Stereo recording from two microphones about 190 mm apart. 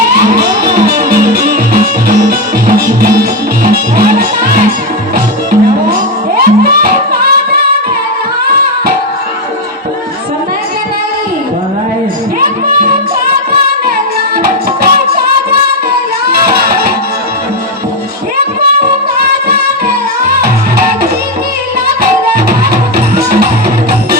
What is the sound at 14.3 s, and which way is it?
Music, 50° right (ahead or behind).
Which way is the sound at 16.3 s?
55° right (ahead or behind).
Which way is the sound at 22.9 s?
50° right (ahead or behind).